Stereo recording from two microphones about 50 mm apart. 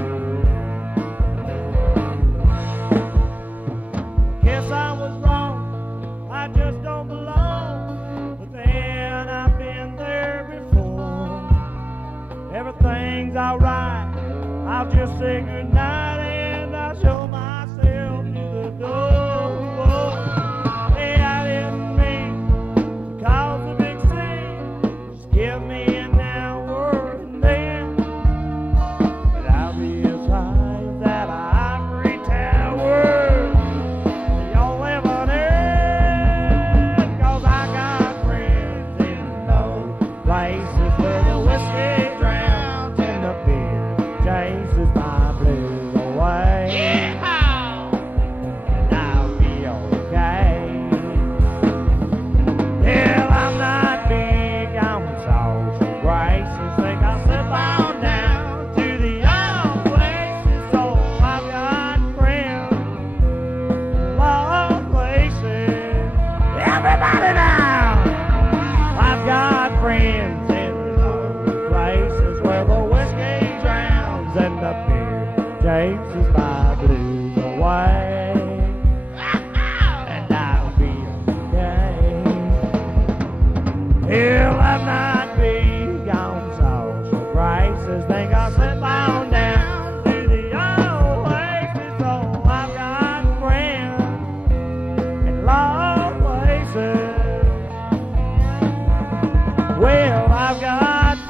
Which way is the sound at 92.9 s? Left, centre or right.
Right.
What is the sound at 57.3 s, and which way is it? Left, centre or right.
Music, right.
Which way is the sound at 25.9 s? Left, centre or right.
Right.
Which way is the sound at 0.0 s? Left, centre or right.
Right.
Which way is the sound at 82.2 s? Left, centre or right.
Right.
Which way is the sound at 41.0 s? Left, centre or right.
Right.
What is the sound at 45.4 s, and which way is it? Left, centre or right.
Music, right.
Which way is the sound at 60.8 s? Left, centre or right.
Right.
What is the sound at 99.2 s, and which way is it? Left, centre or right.
Music, right.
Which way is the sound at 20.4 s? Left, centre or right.
Right.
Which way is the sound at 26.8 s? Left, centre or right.
Right.